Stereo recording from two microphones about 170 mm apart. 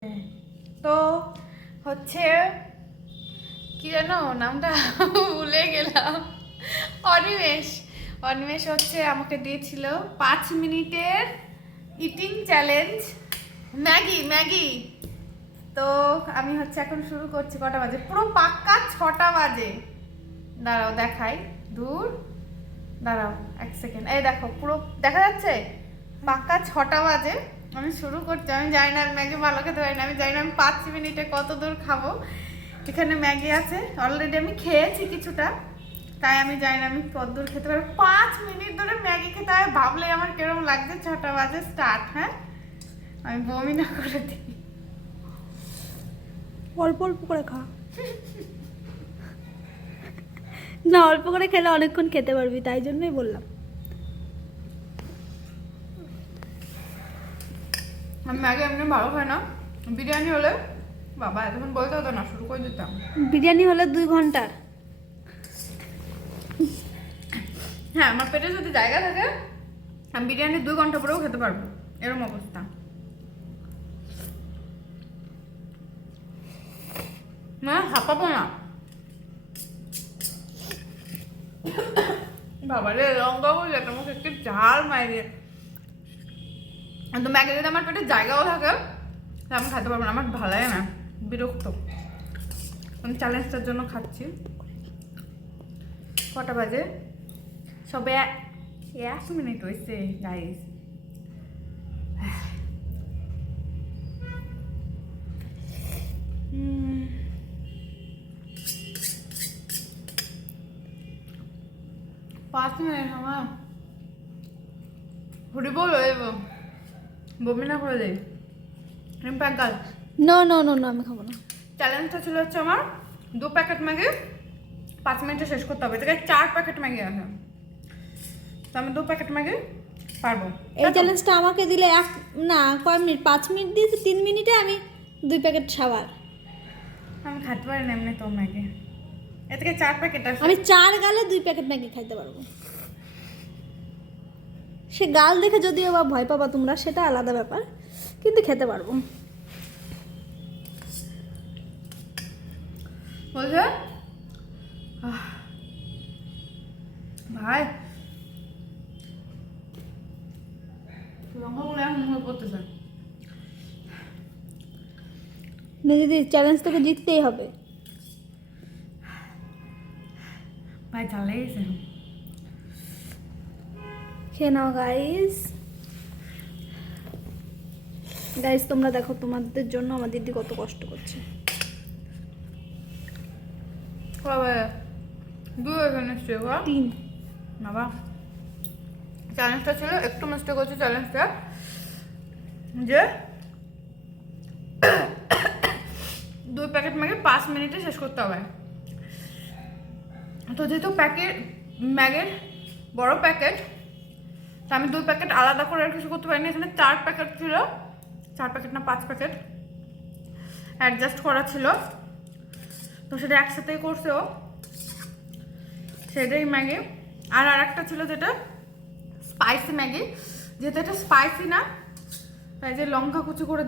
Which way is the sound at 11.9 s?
10° right (ahead or behind).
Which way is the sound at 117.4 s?
15° right (ahead or behind).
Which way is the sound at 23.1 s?
10° right (ahead or behind).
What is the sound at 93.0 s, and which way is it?
A woman's voice, 15° right (ahead or behind).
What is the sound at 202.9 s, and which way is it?
A woman's voice, 15° right (ahead or behind).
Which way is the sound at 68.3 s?
25° right (ahead or behind).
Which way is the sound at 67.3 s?
15° right (ahead or behind).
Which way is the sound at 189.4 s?
15° right (ahead or behind).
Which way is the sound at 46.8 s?
Centre (ahead or behind).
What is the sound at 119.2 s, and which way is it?
A woman's voice, 15° right (ahead or behind).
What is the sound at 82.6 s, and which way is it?
A man's voice, 25° right (ahead or behind).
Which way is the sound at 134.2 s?
35° right (ahead or behind).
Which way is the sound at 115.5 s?
20° right (ahead or behind).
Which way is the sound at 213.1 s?
10° right (ahead or behind).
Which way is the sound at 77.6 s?
15° right (ahead or behind).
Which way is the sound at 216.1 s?
10° right (ahead or behind).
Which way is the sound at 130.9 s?
30° right (ahead or behind).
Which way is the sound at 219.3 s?
10° right (ahead or behind).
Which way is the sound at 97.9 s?
20° right (ahead or behind).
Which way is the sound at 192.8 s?
10° right (ahead or behind).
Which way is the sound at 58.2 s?
5° right (ahead or behind).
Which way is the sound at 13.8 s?
10° right (ahead or behind).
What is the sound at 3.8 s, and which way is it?
A woman's voice, 10° right (ahead or behind).